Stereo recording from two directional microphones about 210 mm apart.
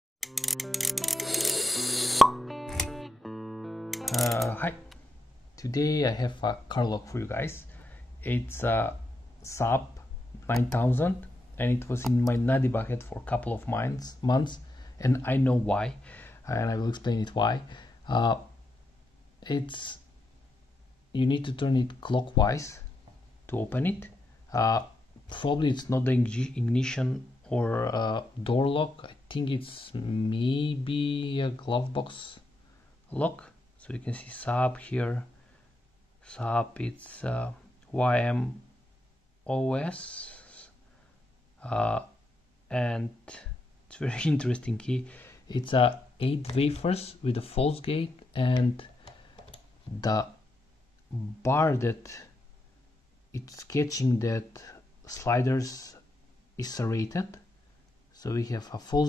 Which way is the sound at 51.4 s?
10° left (ahead or behind).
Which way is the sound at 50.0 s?
15° left (ahead or behind).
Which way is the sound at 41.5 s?
5° left (ahead or behind).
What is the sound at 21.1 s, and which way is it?
Speech, 25° left (ahead or behind).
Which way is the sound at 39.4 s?
5° left (ahead or behind).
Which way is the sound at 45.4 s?
25° left (ahead or behind).